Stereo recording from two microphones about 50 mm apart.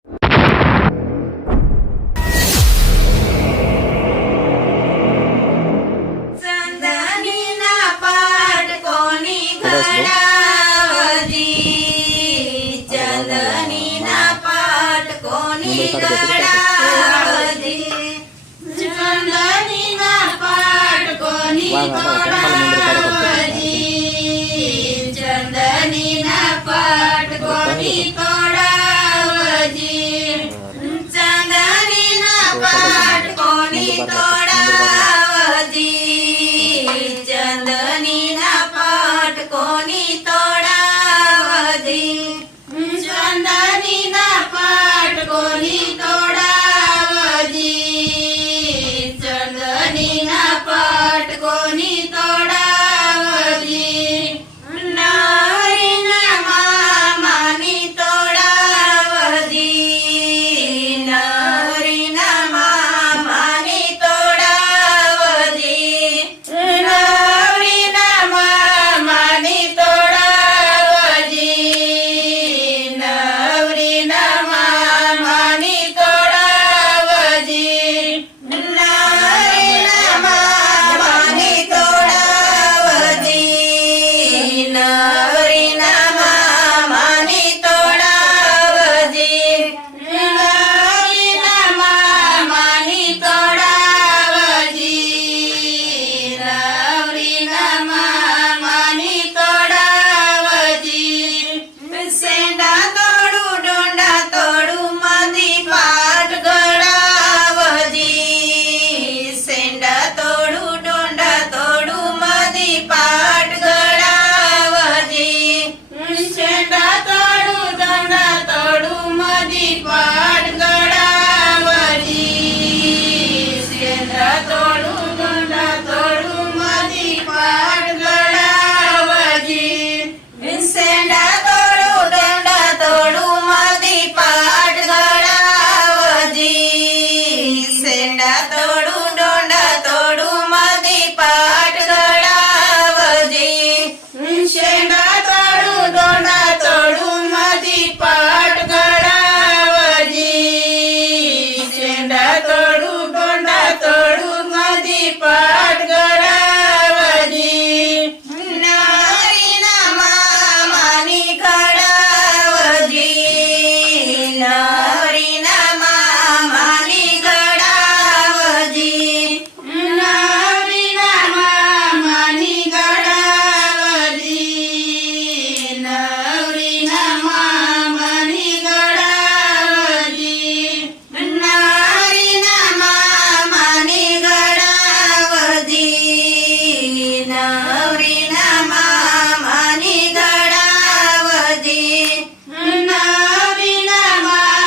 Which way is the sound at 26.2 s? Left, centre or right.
Centre.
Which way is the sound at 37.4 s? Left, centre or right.
Left.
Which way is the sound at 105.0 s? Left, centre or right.
Centre.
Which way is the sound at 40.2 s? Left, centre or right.
Left.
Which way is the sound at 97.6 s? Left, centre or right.
Centre.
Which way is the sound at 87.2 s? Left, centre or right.
Left.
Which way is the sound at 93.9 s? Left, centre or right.
Centre.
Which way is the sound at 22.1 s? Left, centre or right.
Centre.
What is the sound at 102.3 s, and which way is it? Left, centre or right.
Female singing, left.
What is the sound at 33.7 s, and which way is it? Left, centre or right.
Music, left.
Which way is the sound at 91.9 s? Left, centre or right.
Right.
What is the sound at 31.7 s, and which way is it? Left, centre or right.
Child singing, left.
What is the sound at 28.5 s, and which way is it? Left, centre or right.
Music, centre.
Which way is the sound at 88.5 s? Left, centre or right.
Left.